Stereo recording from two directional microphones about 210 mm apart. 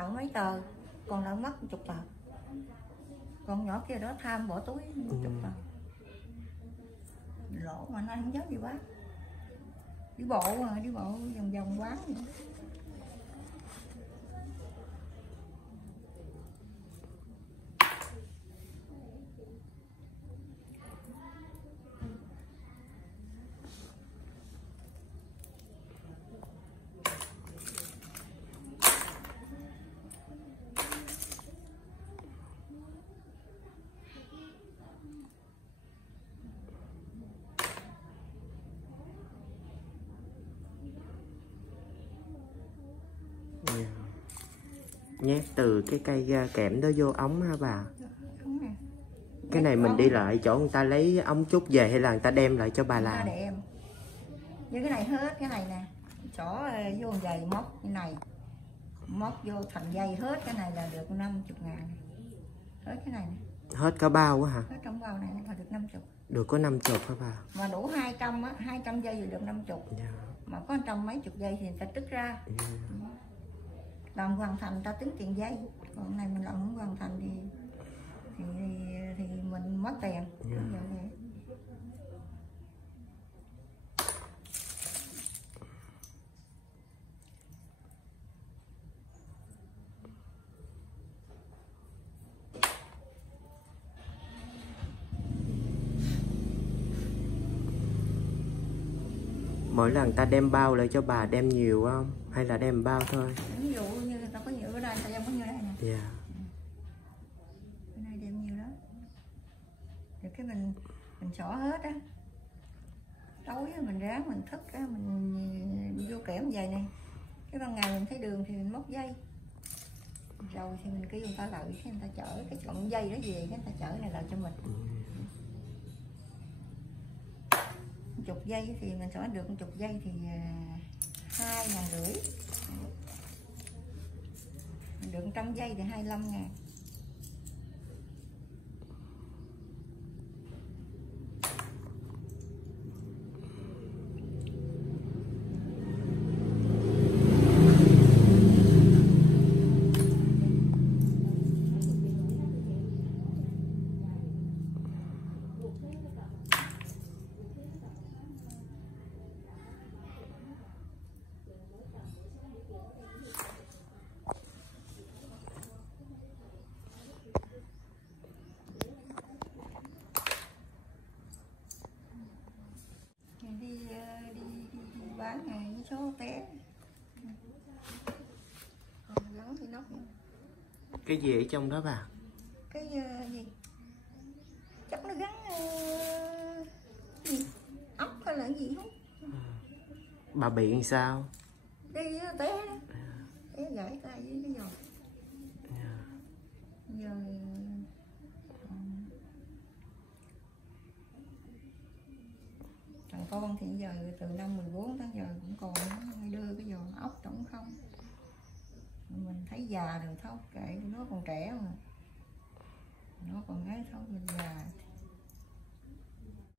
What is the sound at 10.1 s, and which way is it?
A woman's voice, 5° right (ahead or behind).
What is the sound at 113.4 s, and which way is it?
A woman's voice, 5° right (ahead or behind).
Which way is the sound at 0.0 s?
Centre (ahead or behind).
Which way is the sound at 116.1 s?
5° right (ahead or behind).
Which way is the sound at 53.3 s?
Centre (ahead or behind).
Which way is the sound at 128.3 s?
Centre (ahead or behind).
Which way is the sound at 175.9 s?
10° right (ahead or behind).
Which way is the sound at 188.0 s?
15° right (ahead or behind).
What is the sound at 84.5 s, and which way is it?
Coin, centre (ahead or behind).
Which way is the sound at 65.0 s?
10° right (ahead or behind).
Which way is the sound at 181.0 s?
5° right (ahead or behind).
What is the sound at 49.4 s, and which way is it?
A woman's voice, 10° right (ahead or behind).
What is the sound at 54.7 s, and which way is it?
A woman's voice, centre (ahead or behind).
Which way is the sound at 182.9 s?
10° right (ahead or behind).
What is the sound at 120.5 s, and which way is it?
A woman's voice, centre (ahead or behind).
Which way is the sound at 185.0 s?
10° right (ahead or behind).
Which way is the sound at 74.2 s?
Centre (ahead or behind).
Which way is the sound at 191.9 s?
15° right (ahead or behind).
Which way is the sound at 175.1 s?
Centre (ahead or behind).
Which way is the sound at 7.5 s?
Centre (ahead or behind).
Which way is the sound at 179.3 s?
15° right (ahead or behind).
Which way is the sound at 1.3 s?
10° right (ahead or behind).